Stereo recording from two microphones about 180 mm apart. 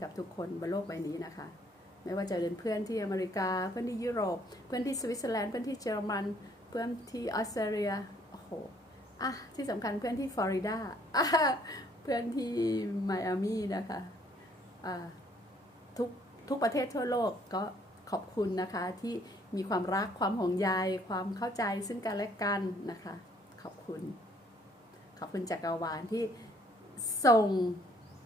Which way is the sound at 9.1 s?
20° left (ahead or behind).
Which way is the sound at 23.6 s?
20° left (ahead or behind).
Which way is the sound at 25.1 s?
20° left (ahead or behind).